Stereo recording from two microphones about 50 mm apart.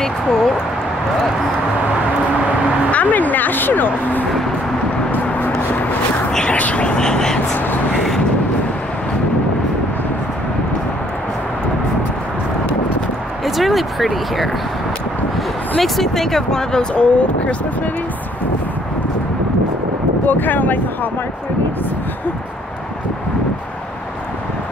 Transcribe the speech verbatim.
Pretty cool. I'm a national. National moments. It's really pretty here. It makes me think of one of those old Christmas movies. Well, kind of like the Hallmark movies.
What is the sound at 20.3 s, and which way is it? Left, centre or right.
Speech, left.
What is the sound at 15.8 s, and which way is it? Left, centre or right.
Speech, centre.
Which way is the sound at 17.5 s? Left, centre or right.
Left.